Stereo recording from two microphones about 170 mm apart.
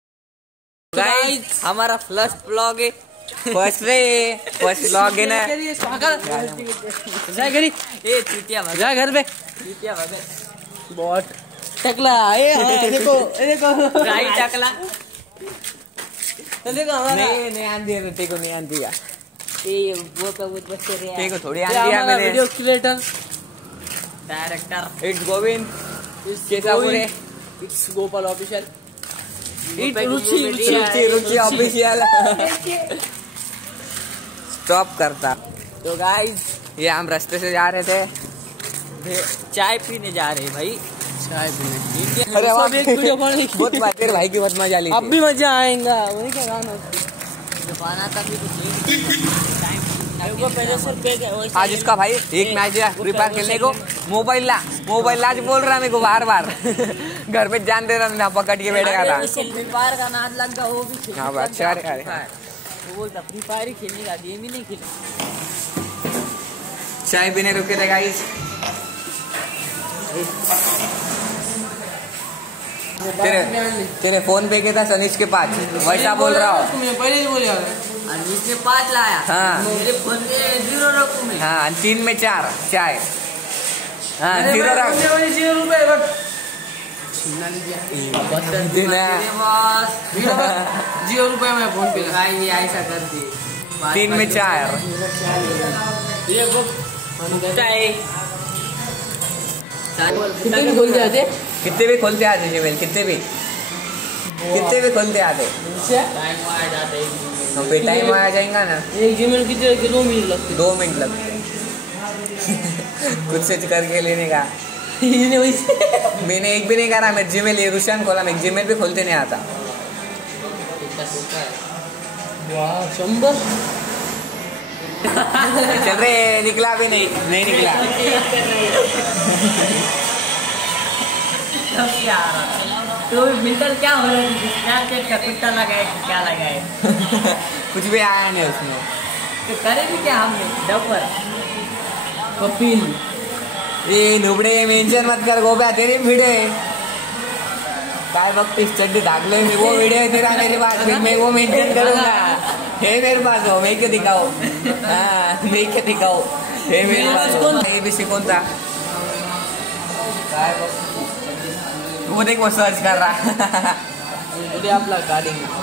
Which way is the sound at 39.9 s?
15° left (ahead or behind).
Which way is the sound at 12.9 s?
50° left (ahead or behind).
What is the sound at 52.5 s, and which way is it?
A man's voice, centre (ahead or behind).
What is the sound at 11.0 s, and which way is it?
Speech, 10° left (ahead or behind).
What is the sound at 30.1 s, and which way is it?
Speech, 25° left (ahead or behind).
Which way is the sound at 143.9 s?
25° left (ahead or behind).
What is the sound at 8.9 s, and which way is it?
Speech, 10° left (ahead or behind).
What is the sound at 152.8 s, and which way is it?
Speech, 45° left (ahead or behind).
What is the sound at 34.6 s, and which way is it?
Speech, 20° left (ahead or behind).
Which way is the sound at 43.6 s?
20° left (ahead or behind).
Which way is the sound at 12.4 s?
60° left (ahead or behind).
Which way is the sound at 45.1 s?
15° left (ahead or behind).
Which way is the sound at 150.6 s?
35° left (ahead or behind).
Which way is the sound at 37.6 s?
15° left (ahead or behind).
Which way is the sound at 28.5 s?
25° left (ahead or behind).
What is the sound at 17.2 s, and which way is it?
Speech, 30° left (ahead or behind).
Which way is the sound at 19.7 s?
20° left (ahead or behind).